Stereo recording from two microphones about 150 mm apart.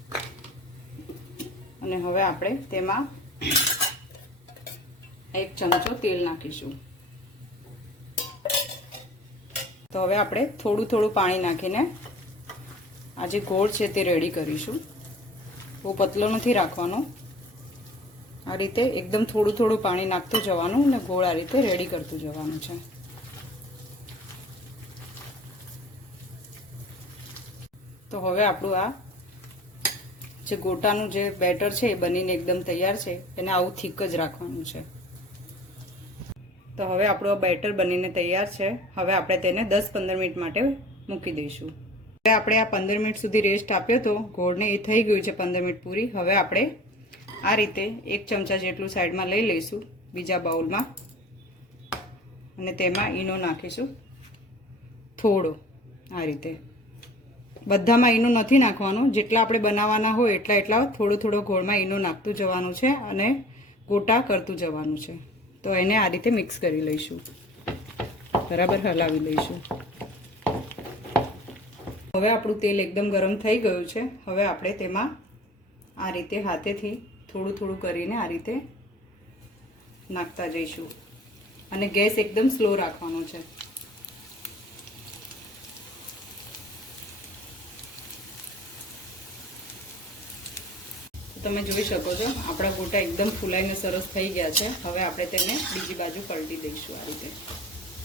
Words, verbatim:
અને હવે આપણે તેમાં એક ચમચો તેલ નાખીશું. તો હવે આપણે થોડું થોડું પાણી નાખીને આ જે ગોળ છે તે રેડી કરીશું. બહુ પતલો નથી રાખવાનો. આ રીતે એકદમ થોડું થોડું પાણી નાખતું જવાનું અને ગોળ આ રીતે રેડી કરતું જવાનું છે. તો હવે આપણું આ જે ગોટાનું જે બેટર છે એ બનીને એકદમ તૈયાર છે. એને આવું થીક જ રાખવાનું છે. તો હવે આપણું આ બેટર બનીને તૈયાર છે. હવે આપણે તેને દસ પંદર મિનિટ માટે મૂકી દઈશું. હવે આપણે આ પંદર મિનિટ સુધી રેસ્ટ આપ્યો તો ગોળને એ થઈ ગયું છે પંદર મિનિટ પૂરી. હવે આપણે આ રીતે એક ચમચા જેટલું સાઈડમાં લઈ લઈશું બીજા બાઉલમાં અને તેમાં ઈનો નાખીશું થોડો. આ રીતે બધામાં ઈનો નથી નાખવાનો. જેટલા આપણે બનાવવાના હોય એટલા એટલા થોડો થોડો ગોળમાં ઈનો નાખતું જવાનું છે અને ગોટા કરતું જવાનું છે. તો એને આ રીતે મિક્સ કરી લઈશું. બરાબર હલાવી લઈશું. હવે આપણું તેલ એકદમ ગરમ થઈ ગયું છે. હવે આપણે તેમાં આ રીતે હાથેથી થોડું થોડું કરીને આ રીતે નાખતા જઈશું અને ગેસ એકદમ સ્લો રાખવાનો છે. તમે જોઈ શકો છો આપણા ગોટા એકદમ ફૂલાઈને સરસ થઈ ગયા છે. હવે આપણે તેને બીજી બાજુ પલટી દઈશું આ રીતે.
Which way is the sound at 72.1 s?
50° left (ahead or behind).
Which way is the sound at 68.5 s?
90° left.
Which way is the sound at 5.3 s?
55° left (ahead or behind).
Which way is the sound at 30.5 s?
55° left (ahead or behind).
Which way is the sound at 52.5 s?
90° left.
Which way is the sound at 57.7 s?
75° left (ahead or behind).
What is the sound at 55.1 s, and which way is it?
Speech, 65° left (ahead or behind).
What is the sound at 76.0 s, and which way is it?
Speech, 65° left (ahead or behind).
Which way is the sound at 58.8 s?
50° left (ahead or behind).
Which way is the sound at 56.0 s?
85° left.